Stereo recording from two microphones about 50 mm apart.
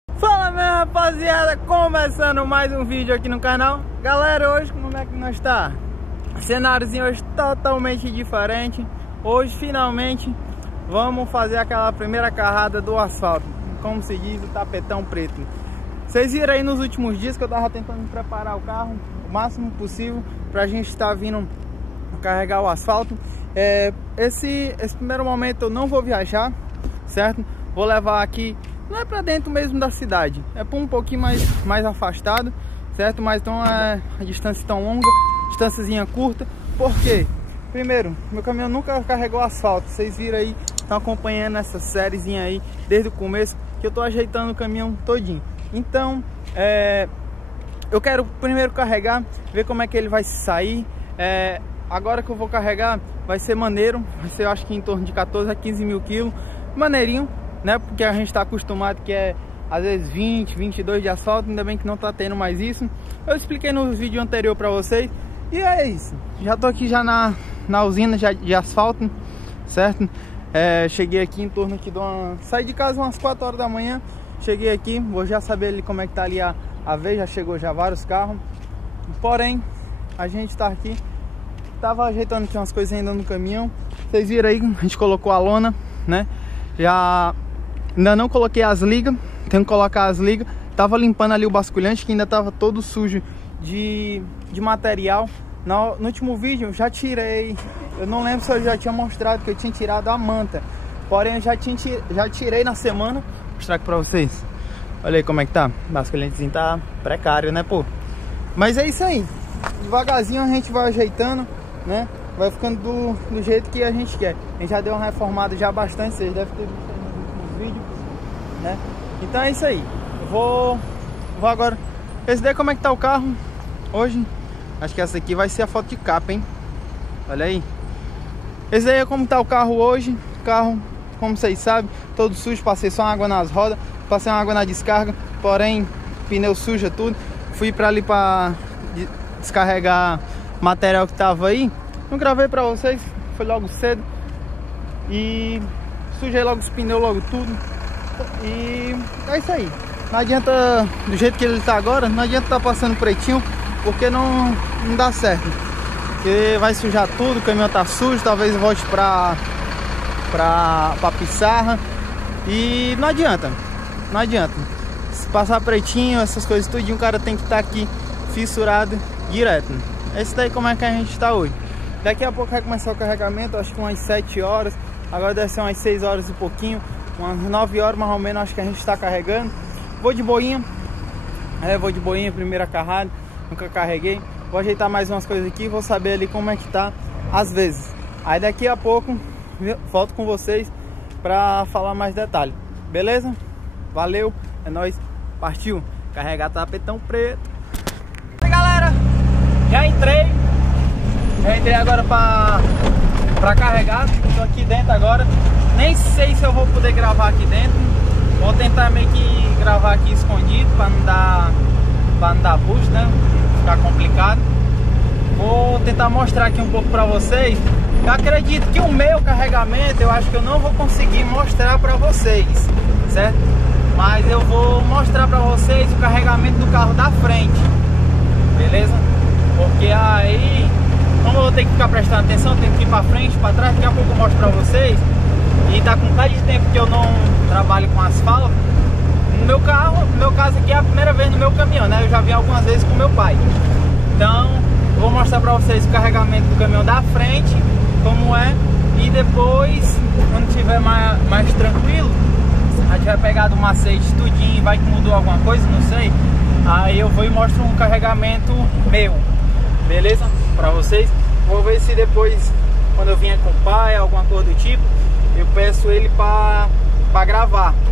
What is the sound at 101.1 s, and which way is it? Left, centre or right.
Speech, right.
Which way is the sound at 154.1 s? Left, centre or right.
Left.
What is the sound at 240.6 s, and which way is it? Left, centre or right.
Speech, right.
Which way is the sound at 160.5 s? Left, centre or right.
Right.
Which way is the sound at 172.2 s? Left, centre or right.
Right.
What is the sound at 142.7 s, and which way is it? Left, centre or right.
Speech, right.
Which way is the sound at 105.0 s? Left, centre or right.
Left.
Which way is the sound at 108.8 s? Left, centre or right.
Right.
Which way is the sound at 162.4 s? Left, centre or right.
Centre.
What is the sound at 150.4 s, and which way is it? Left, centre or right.
Speech, right.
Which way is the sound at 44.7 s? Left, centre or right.
Right.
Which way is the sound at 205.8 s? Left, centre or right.
Right.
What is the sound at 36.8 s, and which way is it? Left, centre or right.
Speech, right.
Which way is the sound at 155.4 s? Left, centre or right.
Left.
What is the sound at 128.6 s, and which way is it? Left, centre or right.
Speech, centre.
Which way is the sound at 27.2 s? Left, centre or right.
Right.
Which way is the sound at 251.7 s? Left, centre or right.
Right.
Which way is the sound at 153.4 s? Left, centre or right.
Left.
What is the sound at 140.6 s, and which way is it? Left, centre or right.
Speech, centre.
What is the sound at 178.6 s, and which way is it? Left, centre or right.
Speech, right.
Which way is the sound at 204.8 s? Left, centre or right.
Centre.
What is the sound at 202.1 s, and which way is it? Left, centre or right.
Speech, right.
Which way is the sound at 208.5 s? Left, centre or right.
Right.